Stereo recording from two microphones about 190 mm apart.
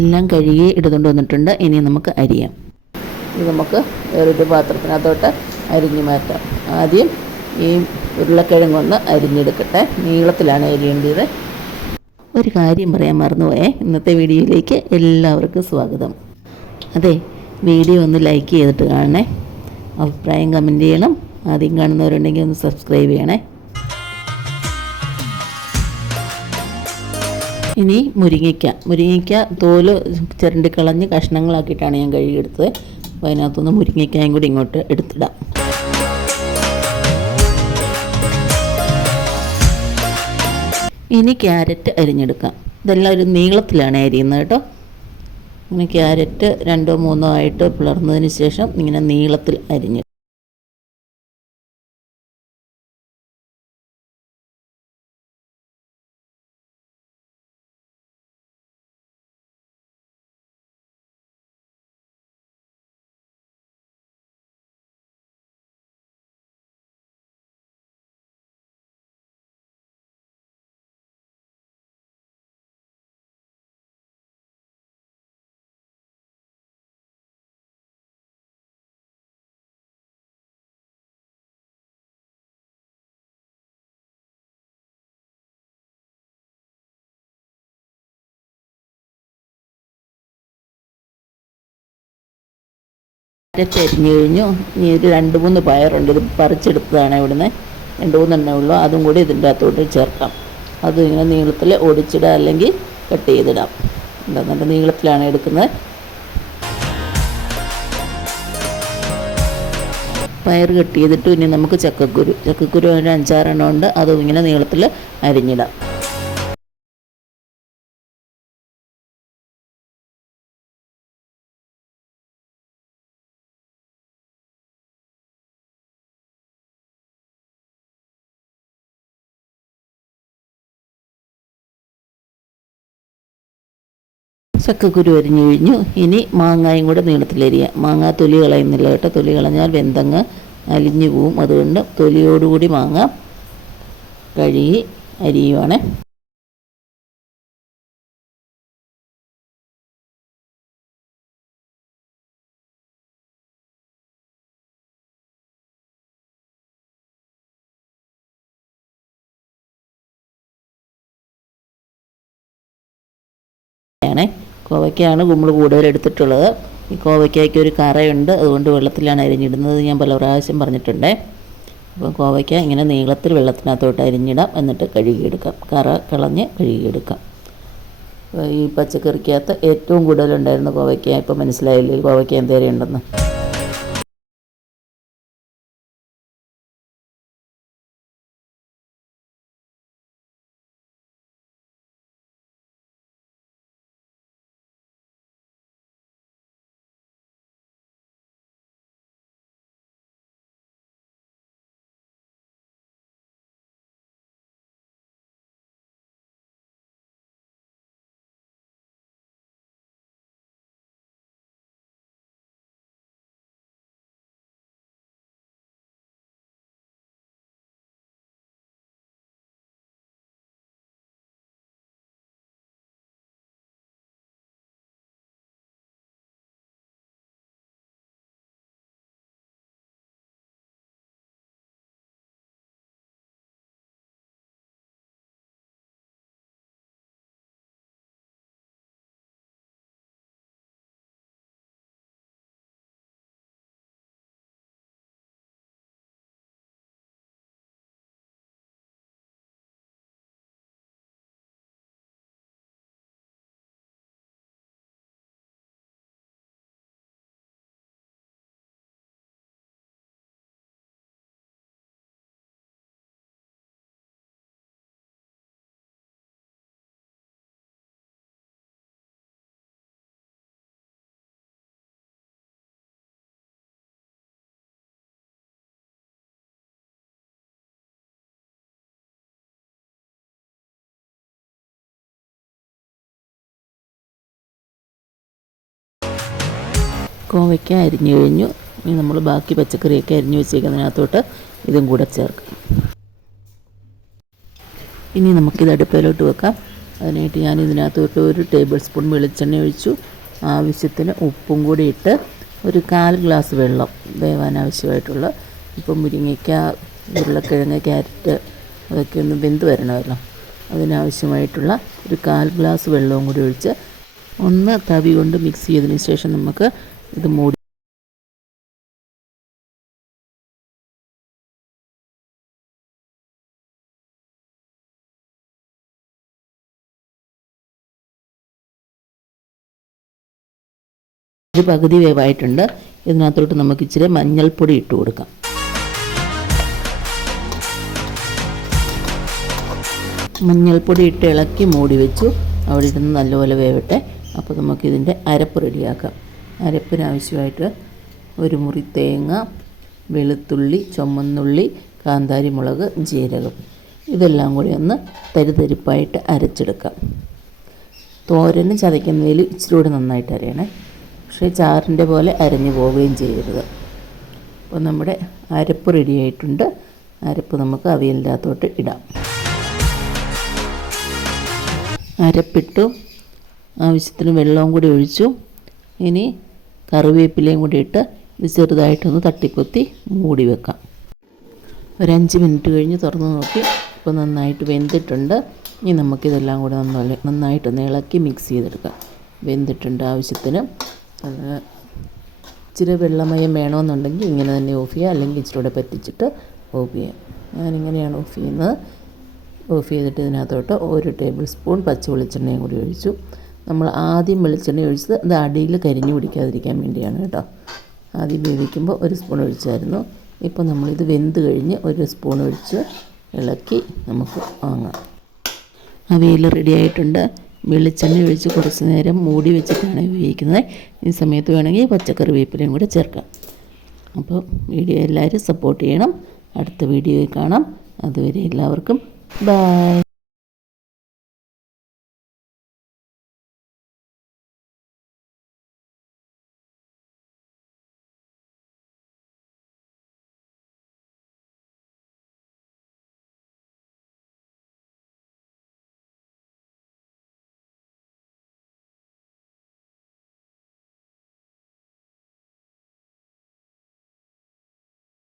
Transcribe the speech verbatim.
എല്ലാം കഴുകി എടുത്തുകൊണ്ട് വന്നിട്ടുണ്ട്. ഇനി നമുക്ക് അരിയാം. ഇത് നമുക്ക് വേറൊരു പാത്രത്തിനകത്തോട്ട് അരിഞ്ഞു മാറ്റാം. ആദ്യം ഈ ഉരുളക്കിഴങ്ങൊന്ന് അരിഞ്ഞെടുക്കട്ടെ. നീളത്തിലാണ് അരിയേണ്ടത്. ഒരു കാര്യം പറയാൻ മറന്നുപോയേ. ഇന്നത്തെ വീഡിയോയിലേക്ക് എല്ലാവർക്കും സ്വാഗതം. അതെ, വീഡിയോ ഒന്ന് ലൈക്ക് ചെയ്തിട്ട് കാണണേ. അഭിപ്രായം കമൻറ്റ് ചെയ്യണം. ആദ്യം കാണുന്നവരുണ്ടെങ്കിൽ ഒന്ന് സബ്സ്ക്രൈബ് ചെയ്യണേ. ഇനി മുരിങ്ങയ്ക്ക മുരിങ്ങയ്ക്ക തോല് ചിരണ്ടി കളഞ്ഞ് കഷ്ണങ്ങളാക്കിയിട്ടാണ് ഞാൻ കഴുകിയെടുത്തത്. അപ്പോൾ അതിനകത്തുനിന്ന് മുരിങ്ങയ്ക്കായും കൂടി ഇങ്ങോട്ട് എടുത്തിടാം. ഇനി ക്യാരറ്റ് അരിഞ്ഞെടുക്കാം. ഇതെല്ലാം ഒരു നീളത്തിലാണ് അരിയുന്നത് കേട്ടോ. ഇങ്ങനെ ക്യാരറ്റ് രണ്ടോ മൂന്നോ ആയിട്ട് പിളർന്നതിന് ശേഷം ഇങ്ങനെ നീളത്തിൽ അരിഞ്ഞ് ക്യാരറ്റ് അരിഞ്ഞു കഴിഞ്ഞു. ഇനി ഒരു രണ്ട് മൂന്ന് പയറുണ്ട്. ഇത് പറിച്ചെടുത്തതാണ് ഇവിടുന്ന്. രണ്ട് മൂന്നെണ്ണേ ഉള്ളൂ. അതും കൂടി ഇതിൻ്റെ അകത്തോട്ട് ചേർക്കാം. അത് ഇങ്ങനെ നീളത്തിൽ ഒടിച്ചിടാം, അല്ലെങ്കിൽ കട്ട് ചെയ്തിടാം. എന്താ നല്ല നീളത്തിലാണ് എടുക്കുന്നത്. പയർ കട്ട് ചെയ്തിട്ട് ഇനി നമുക്ക് ചക്കക്കുരു ചക്കക്കുരു ഒരു അഞ്ചാറെണ്ണം ഉണ്ട്. അതും ഇങ്ങനെ നീളത്തിൽ അരിഞ്ഞിടാം. ചക്കക്കുരു അരിഞ്ഞു കഴിഞ്ഞു. ഇനി മാങ്ങായും കൂടെ നീളത്തിലരിയാം. മാങ്ങ തൊലി കളയുന്നില്ല കേട്ടോ. തൊലി കളഞ്ഞാൽ വെന്തങ്ങ് അലിഞ്ഞു പോവും. അതുകൊണ്ട് തൊലിയോടുകൂടി മാങ്ങ കഴുകി അരിയുവാണ്. കോവയ്ക്കാണ് നമ്മൾ കൂടുതൽ എടുത്തിട്ടുള്ളത്. ഈ കോവയ്ക്കയ്ക്ക് ഒരു കറയുണ്ട്. അതുകൊണ്ട് വെള്ളത്തിലാണ് അരിഞ്ഞിടുന്നത്. ഞാൻ പല പ്രാവശ്യം പറഞ്ഞിട്ടുണ്ട്. അപ്പോൾ കോവയ്ക്ക ഇങ്ങനെ നീളത്തിൽ വെള്ളത്തിനകത്തോട്ട് അരിഞ്ഞിടാം. എന്നിട്ട് കഴുകിയെടുക്കാം. കറ കളഞ്ഞ് കഴുകിയെടുക്കാം. ഈ പച്ചക്കറിക്കകത്ത് ഏറ്റവും കൂടുതലുണ്ടായിരുന്ന കോവയ്ക്ക ഇപ്പോൾ മനസ്സിലായില്ലേ കോവയ്ക്ക എന്തേരം ഉണ്ടെന്ന്. കോവയ്ക്ക അരിഞ്ഞു കഴിഞ്ഞു. ഇനി നമ്മൾ ബാക്കി പച്ചക്കറിയൊക്കെ അരിഞ്ഞു വെച്ചേക്കുന്നതിനകത്തോട്ട് ഇതും കൂടെ ചേർക്കാം. ഇനി നമുക്കിത് അടുപ്പിലോട്ട് വെക്കാം. അതിനായിട്ട് ഞാൻ ഇതിനകത്തോട്ട് ഒരു ടേബിൾ സ്പൂൺ വെളിച്ചെണ്ണ ഒഴിച്ചു. ആവശ്യത്തിന് ഉപ്പും കൂടി ഇട്ട് ഒരു കാൽ ഗ്ലാസ് വെള്ളം വേവാൻ ആവശ്യമായിട്ടുള്ള. ഇപ്പം മുരിങ്ങയ്ക്ക, ഉരുളക്കിഴങ്ങ്, ക്യാരറ്റ് അതൊക്കെ ഒന്ന് വെന്ത് വരണമല്ലോ. അതിനാവശ്യമായിട്ടുള്ള ഒരു കാൽ ഗ്ലാസ് വെള്ളവും കൂടി ഒഴിച്ച് ഒന്ന് തവി കൊണ്ട് മിക്സ് ചെയ്തതിന് ശേഷം നമുക്ക് ഇത് മൂടി ഒരു പകുതി വേവായിട്ടുണ്ട്. ഇതിനകത്തോട്ട് നമുക്ക് ഇച്ചിരി മഞ്ഞൾപ്പൊടി ഇട്ട് കൊടുക്കാം. മഞ്ഞൾപ്പൊടി ഇട്ട് ഇളക്കി മൂടി വെച്ചു. അവിടെ ഇരുന്ന് നല്ലപോലെ വേവട്ടെ. അപ്പോൾ നമുക്കിതിൻ്റെ അരപ്പ് റെഡിയാക്കാം. അരപ്പിനാവശ്യമായിട്ട് ഒരു മുറി തേങ്ങ, വെളുത്തുള്ളി, ചുമന്നുള്ളി, കാന്താരി മുളക്, ജീരകം ഇതെല്ലാം കൂടി ഒന്ന് തരിതരിപ്പായിട്ട് അരച്ചെടുക്കാം. തോരന് ചതയ്ക്കുന്നതിൽ ഇച്ചിരി കൂടി നന്നായിട്ട് അരയണേ. പക്ഷേ ചാറിൻ്റെ പോലെ അരഞ്ഞു പോവുകയും ചെയ്യരുത്. അപ്പോൾ നമ്മുടെ അരപ്പ് റെഡിയായിട്ടുണ്ട്. അരപ്പ് നമുക്ക് അവിയലിൻ്റെ അകത്തോട്ട് ഇടാം. അരപ്പിട്ടു. ആവശ്യത്തിന് വെള്ളവും കൂടി ഒഴിച്ചു. ഇനി കറിവേപ്പിലയും കൂടി ഇട്ട് ഇത് ചെറുതായിട്ടൊന്ന് തട്ടിപ്പൊത്തി മൂടി വെക്കാം. ഒരഞ്ച് മിനിറ്റ് കഴിഞ്ഞ് തുറന്ന് നോക്കി. ഇപ്പോൾ നന്നായിട്ട് വെന്തിട്ടുണ്ട്. ഇനി നമുക്കിതെല്ലാം കൂടെ നന്നായി നന്നായിട്ടൊന്ന് ഇളക്കി മിക്സ് ചെയ്തെടുക്കാം. വെന്തിട്ടുണ്ട് ആവശ്യത്തിന്. ഇച്ചിരി വെള്ളമയം വേണമെന്നുണ്ടെങ്കിൽ ഇങ്ങനെ തന്നെ ഓഫ് ചെയ്യുക, അല്ലെങ്കിൽ ഇച്ചിരി കൂടെ പറ്റിച്ചിട്ട് ഓഫ് ചെയ്യാം. ഞാനിങ്ങനെയാണ് ഓഫ് ചെയ്യുന്നത്. ഓഫ് ചെയ്തിട്ട് ഇതിനകത്തോട്ട് ഒരു ടേബിൾ സ്പൂൺ പച്ച വെളിച്ചെണ്ണയും കൂടി ഒഴിച്ചു. നമ്മൾ ആദ്യം വെളിച്ചെണ്ണ ഒഴിച്ചത് അത് അടിയിൽ കരിഞ്ഞു പിടിക്കാതിരിക്കാൻ വേണ്ടിയാണ് കേട്ടോ. ആദ്യം വേവിക്കുമ്പോൾ ഒരു സ്പൂൺ ഒഴിച്ചായിരുന്നു. ഇപ്പോൾ നമ്മളിത് വെന്ത് കഴിഞ്ഞ് ഒരു സ്പൂൺ ഒഴിച്ച് ഇളക്കി നമുക്ക് വാങ്ങാം. അവിയൽ റെഡി ആയിട്ടുണ്ട്. വെളിച്ചെണ്ണ ഒഴിച്ച് കുറച്ച് നേരം മൂടി വെച്ചിട്ടാണ് ഉപയോഗിക്കുന്നത്. ഈ സമയത്ത് വേണമെങ്കിൽ പച്ചക്കറി വേപ്പിലയും കൂടെ ചേർക്കാം. അപ്പോൾ വീഡിയോ എല്ലാവരും സപ്പോർട്ട് ചെയ്യണം. അടുത്ത വീഡിയോയിൽ കാണാം. അതുവരെ എല്ലാവർക്കും ബൈ.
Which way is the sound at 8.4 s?
25° right (ahead or behind).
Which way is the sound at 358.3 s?
20° right (ahead or behind).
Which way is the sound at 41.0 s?
45° right (ahead or behind).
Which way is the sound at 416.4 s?
45° right (ahead or behind).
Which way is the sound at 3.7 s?
20° right (ahead or behind).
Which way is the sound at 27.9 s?
40° right (ahead or behind).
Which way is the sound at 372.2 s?
40° right (ahead or behind).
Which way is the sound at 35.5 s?
Centre (ahead or behind).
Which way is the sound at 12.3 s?
40° right (ahead or behind).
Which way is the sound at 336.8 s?
Centre (ahead or behind).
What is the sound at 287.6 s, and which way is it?
Speech, 35° right (ahead or behind).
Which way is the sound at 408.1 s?
20° right (ahead or behind).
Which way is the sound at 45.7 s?
35° right (ahead or behind).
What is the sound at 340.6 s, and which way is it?
Speech, 35° right (ahead or behind).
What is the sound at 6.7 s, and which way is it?
Speech, 25° right (ahead or behind).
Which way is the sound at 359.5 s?
20° right (ahead or behind).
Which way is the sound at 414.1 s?
10° right (ahead or behind).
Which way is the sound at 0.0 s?
45° right (ahead or behind).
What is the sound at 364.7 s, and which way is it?
Speech, 5° right (ahead or behind).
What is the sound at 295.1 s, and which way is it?
Speech, 40° right (ahead or behind).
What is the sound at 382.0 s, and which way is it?
Speech, 40° right (ahead or behind).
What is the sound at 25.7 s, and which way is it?
Music, centre (ahead or behind).